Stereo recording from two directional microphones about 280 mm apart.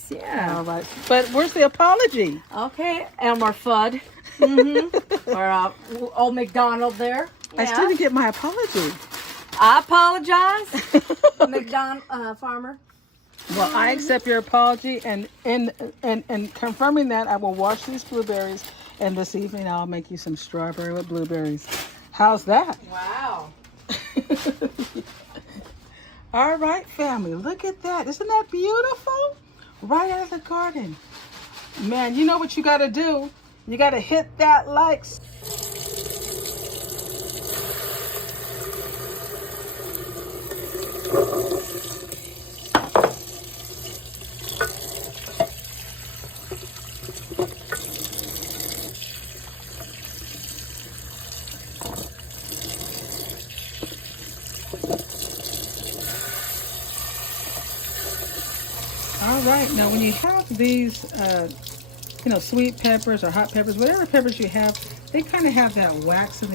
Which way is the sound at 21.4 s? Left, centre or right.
Left.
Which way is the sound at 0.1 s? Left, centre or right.
Centre.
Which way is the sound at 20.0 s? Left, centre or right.
Centre.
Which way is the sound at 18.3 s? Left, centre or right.
Left.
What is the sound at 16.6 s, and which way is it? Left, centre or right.
Speech, left.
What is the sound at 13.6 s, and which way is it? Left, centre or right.
Speech, centre.